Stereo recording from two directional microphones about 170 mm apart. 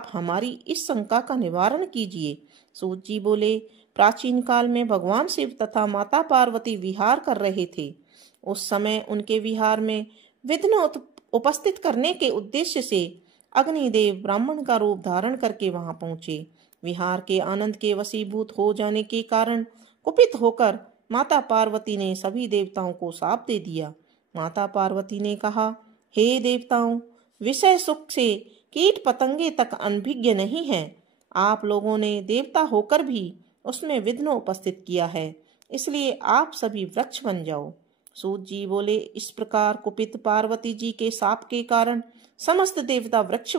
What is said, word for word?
हमारी इस शंका का निवारण कीजिए। सूत जी बोले, प्राचीन काल में भगवान शिव तथा माता पार्वती विहार कर रहे थे। उस समय उनके विहार में विघ्न उपस्थित करने के उद्देश्य से अग्निदेव ब्राह्मण का रूप धारण करके वहां पहुंचे। विहार के आनंद के वशीभूत हो जाने के कारण कुपित होकर माता पार्वती ने सभी देवताओं को शाप दे दिया। माता पार्वती ने कहा, हे देवताओं, विषय सुख से कीट पतंगे तक अनभिज्ञ नहीं है। आप लोगों ने देवता होकर भी उसमें विघ्न उपस्थित किया है, इसलिए आप सभी वृक्ष बन जाओ। सूत जी बोले, इस प्रकार कुपित पार्वती जी के शाप के कारण समस्त देवता वृक्ष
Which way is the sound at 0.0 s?
30° right (ahead or behind).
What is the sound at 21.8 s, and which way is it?
Speech, 35° right (ahead or behind).